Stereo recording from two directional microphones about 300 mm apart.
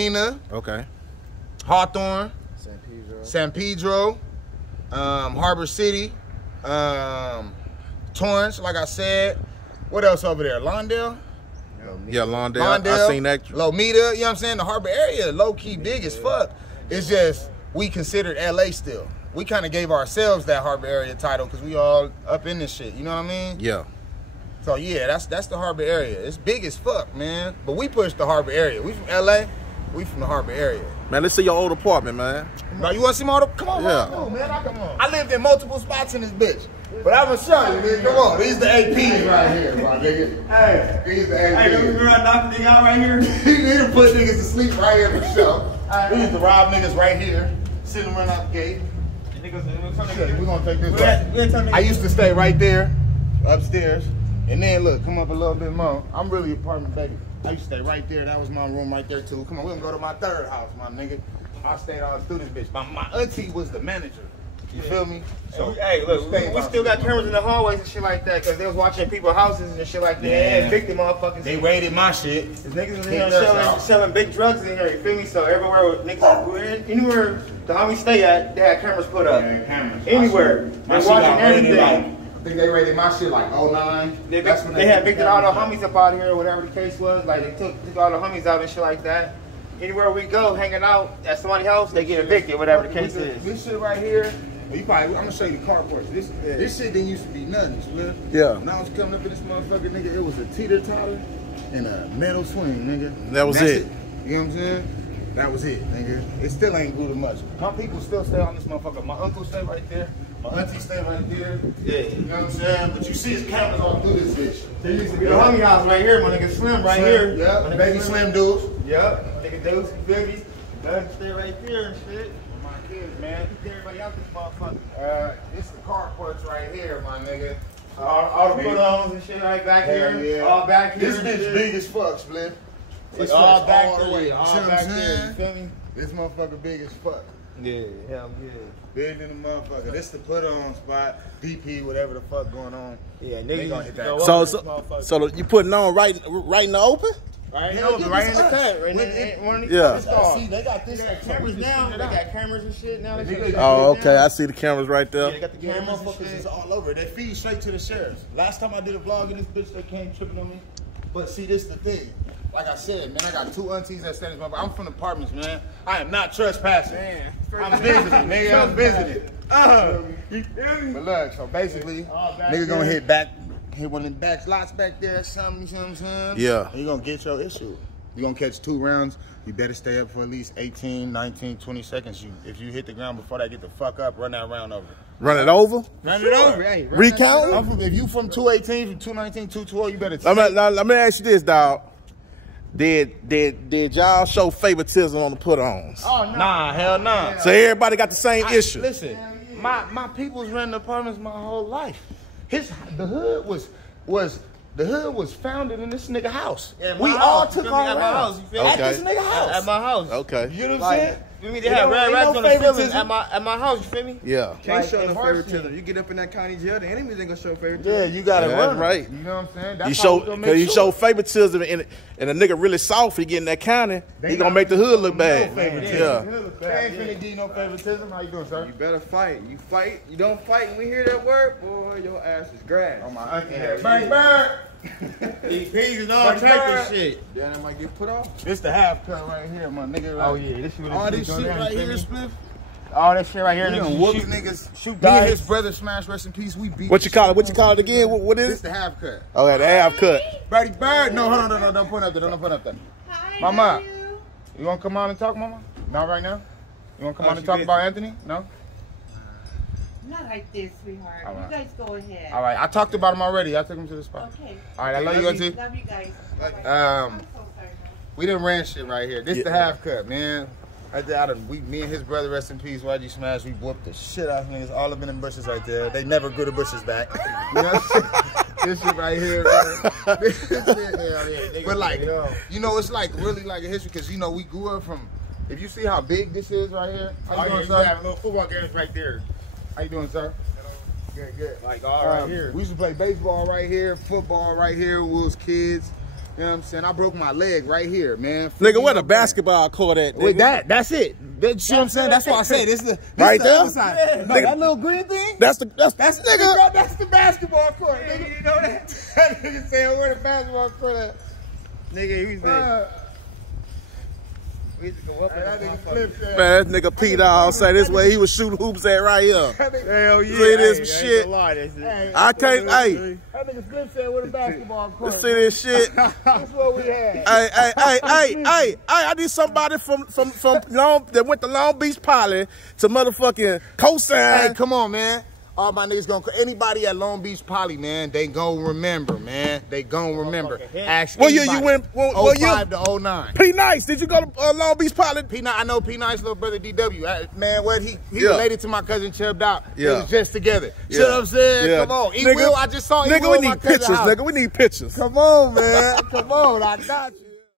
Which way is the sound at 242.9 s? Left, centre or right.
Centre.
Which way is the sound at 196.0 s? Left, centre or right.
Centre.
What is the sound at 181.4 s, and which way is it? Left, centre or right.
Speech, centre.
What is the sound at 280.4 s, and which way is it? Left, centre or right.
Speech, centre.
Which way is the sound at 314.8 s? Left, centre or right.
Left.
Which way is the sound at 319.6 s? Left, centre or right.
Left.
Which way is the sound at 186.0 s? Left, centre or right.
Right.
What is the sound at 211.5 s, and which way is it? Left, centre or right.
A man's voice, centre.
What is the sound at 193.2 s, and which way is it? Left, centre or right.
Speech, centre.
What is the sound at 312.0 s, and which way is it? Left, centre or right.
Speech, left.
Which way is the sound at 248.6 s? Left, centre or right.
Centre.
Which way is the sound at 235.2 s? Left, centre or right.
Right.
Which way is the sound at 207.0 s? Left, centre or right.
Centre.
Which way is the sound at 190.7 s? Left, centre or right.
Centre.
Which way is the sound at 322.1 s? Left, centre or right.
Centre.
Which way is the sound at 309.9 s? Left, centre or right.
Left.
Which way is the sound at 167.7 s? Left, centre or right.
Left.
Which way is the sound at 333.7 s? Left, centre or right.
Centre.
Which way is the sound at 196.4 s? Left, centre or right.
Centre.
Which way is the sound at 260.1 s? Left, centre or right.
Left.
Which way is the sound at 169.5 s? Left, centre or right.
Left.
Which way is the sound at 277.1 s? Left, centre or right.
Centre.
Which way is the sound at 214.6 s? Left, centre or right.
Right.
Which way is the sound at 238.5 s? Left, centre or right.
Centre.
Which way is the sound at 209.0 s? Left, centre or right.
Centre.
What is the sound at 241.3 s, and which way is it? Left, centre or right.
Speech, right.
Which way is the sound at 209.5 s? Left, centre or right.
Centre.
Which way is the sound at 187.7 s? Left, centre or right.
Centre.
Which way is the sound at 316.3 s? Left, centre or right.
Centre.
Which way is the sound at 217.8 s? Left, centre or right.
Centre.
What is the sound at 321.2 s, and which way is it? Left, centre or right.
A man's voice, left.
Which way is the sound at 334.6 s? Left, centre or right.
Centre.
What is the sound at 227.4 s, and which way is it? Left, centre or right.
A man's voice, centre.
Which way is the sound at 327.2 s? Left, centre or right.
Centre.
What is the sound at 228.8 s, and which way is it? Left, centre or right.
A man's voice, right.